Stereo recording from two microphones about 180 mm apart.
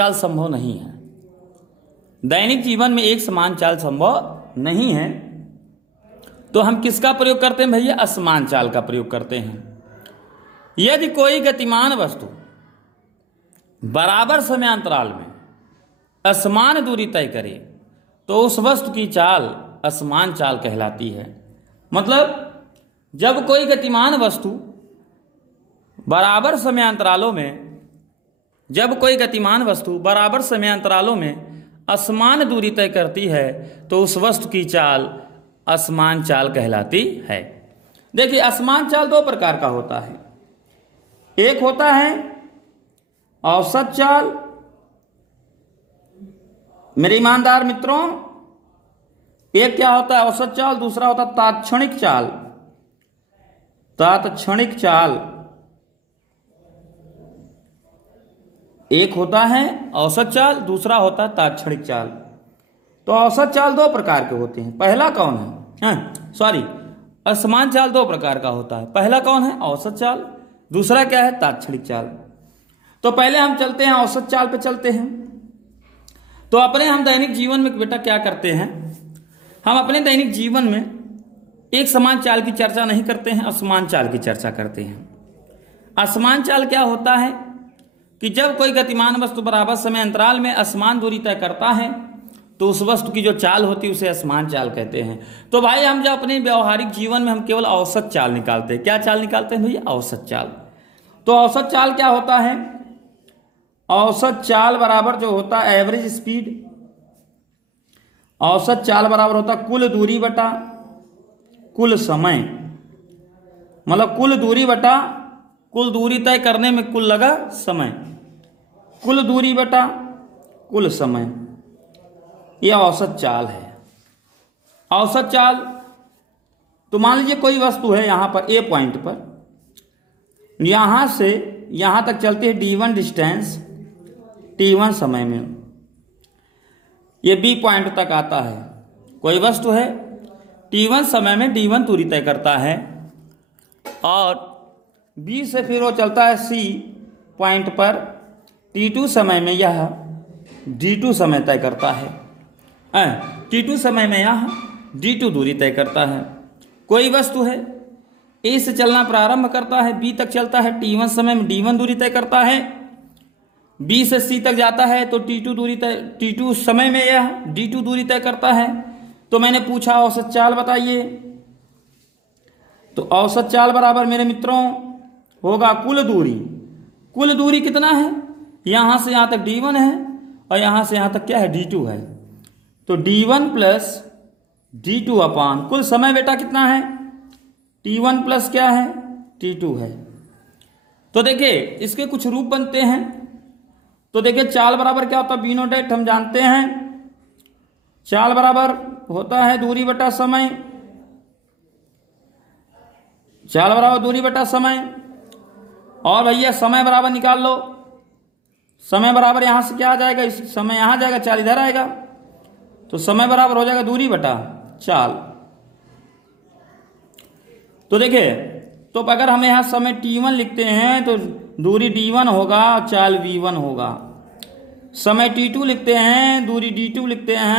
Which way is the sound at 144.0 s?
50° right (ahead or behind).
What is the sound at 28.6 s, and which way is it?
Speech, 60° right (ahead or behind).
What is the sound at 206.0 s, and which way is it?
Speech, 30° right (ahead or behind).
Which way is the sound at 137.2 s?
30° right (ahead or behind).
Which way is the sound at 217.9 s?
30° right (ahead or behind).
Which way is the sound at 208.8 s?
25° right (ahead or behind).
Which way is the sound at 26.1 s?
30° right (ahead or behind).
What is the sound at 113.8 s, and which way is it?
A man's voice, 25° right (ahead or behind).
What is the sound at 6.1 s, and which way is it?
Speech, 35° right (ahead or behind).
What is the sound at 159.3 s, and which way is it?
Speech, 35° right (ahead or behind).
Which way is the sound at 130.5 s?
25° right (ahead or behind).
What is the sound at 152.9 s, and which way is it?
Speech, 35° right (ahead or behind).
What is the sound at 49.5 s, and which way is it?
A man's voice, 25° right (ahead or behind).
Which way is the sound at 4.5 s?
20° right (ahead or behind).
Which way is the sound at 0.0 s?
30° right (ahead or behind).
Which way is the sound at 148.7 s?
20° right (ahead or behind).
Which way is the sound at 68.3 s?
35° right (ahead or behind).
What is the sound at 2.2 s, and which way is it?
Speech, 35° right (ahead or behind).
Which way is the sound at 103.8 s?
20° right (ahead or behind).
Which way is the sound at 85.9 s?
45° right (ahead or behind).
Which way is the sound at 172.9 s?
25° right (ahead or behind).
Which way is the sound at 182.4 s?
25° right (ahead or behind).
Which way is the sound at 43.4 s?
20° right (ahead or behind).